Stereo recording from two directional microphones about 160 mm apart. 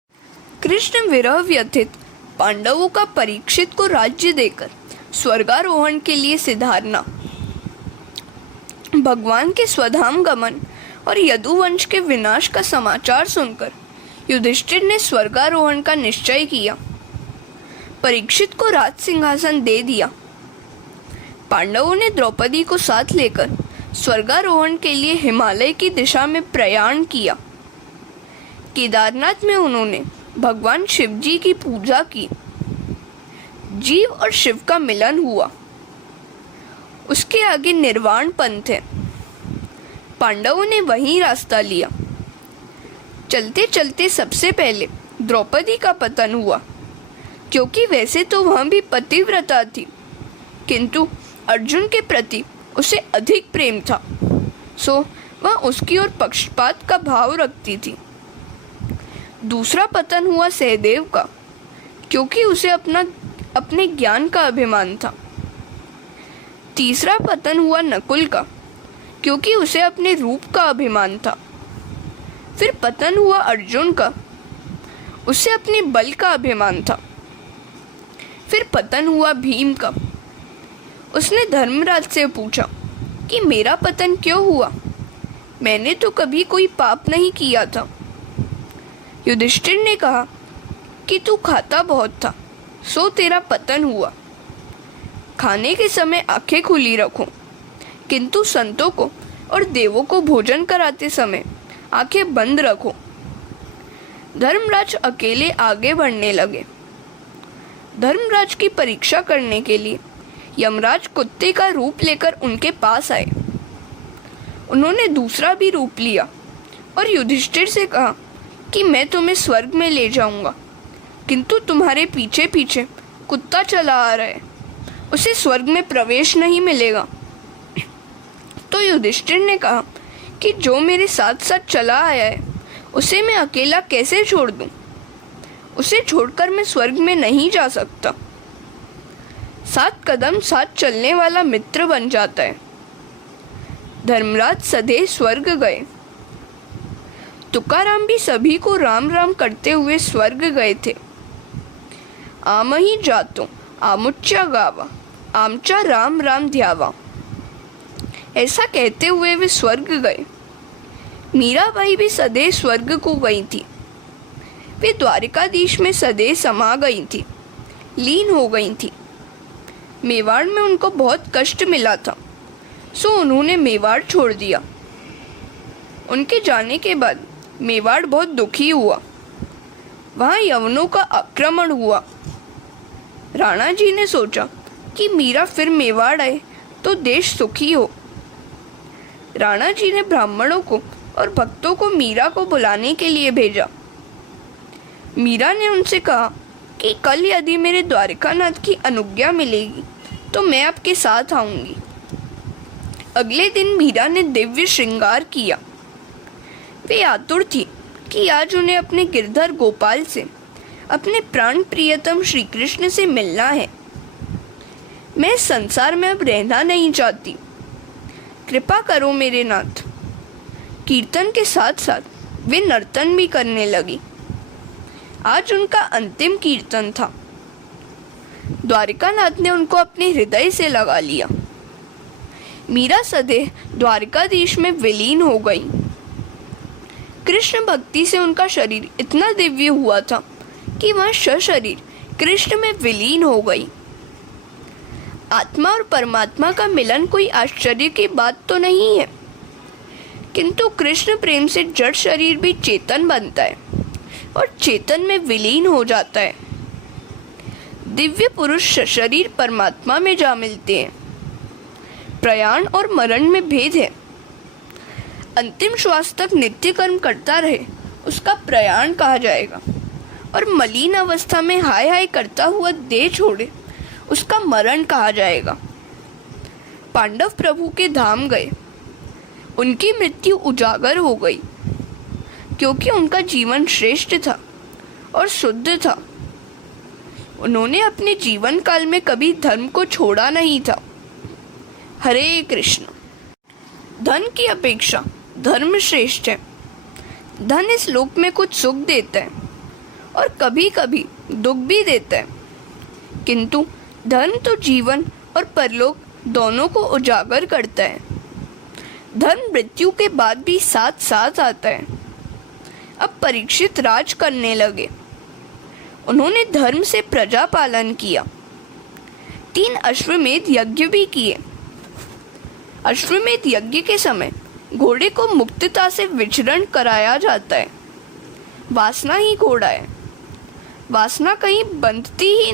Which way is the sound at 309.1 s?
70° right (ahead or behind).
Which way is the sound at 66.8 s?
65° right (ahead or behind).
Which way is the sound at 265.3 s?
70° right (ahead or behind).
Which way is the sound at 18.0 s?
70° right (ahead or behind).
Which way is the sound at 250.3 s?
70° right (ahead or behind).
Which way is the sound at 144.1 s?
65° right (ahead or behind).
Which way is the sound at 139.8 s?
60° right (ahead or behind).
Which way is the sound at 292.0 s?
70° right (ahead or behind).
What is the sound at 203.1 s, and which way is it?
A woman's voice, 55° right (ahead or behind).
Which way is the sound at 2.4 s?
50° right (ahead or behind).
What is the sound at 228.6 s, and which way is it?
A woman's voice, 65° right (ahead or behind).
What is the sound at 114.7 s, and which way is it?
Speech, 70° right (ahead or behind).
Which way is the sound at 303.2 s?
70° right (ahead or behind).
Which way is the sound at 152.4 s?
65° right (ahead or behind).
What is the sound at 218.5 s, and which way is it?
A woman's voice, 60° right (ahead or behind).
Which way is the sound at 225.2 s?
60° right (ahead or behind).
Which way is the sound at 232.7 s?
70° right (ahead or behind).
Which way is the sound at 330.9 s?
60° right (ahead or behind).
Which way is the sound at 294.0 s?
55° right (ahead or behind).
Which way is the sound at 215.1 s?
55° right (ahead or behind).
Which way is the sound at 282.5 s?
65° right (ahead or behind).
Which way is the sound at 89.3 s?
80° right.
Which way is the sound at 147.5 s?
70° right (ahead or behind).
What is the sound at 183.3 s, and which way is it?
Speech, 60° right (ahead or behind).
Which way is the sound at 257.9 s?
75° right (ahead or behind).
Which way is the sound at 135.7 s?
75° right (ahead or behind).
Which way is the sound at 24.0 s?
65° right (ahead or behind).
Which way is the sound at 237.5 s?
70° right (ahead or behind).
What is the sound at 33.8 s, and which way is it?
A woman's voice, 65° right (ahead or behind).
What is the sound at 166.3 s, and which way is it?
Speech, 70° right (ahead or behind).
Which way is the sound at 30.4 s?
60° right (ahead or behind).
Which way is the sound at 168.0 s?
70° right (ahead or behind).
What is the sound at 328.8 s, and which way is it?
Speech, 65° right (ahead or behind).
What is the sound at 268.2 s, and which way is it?
A woman's voice, 35° right (ahead or behind).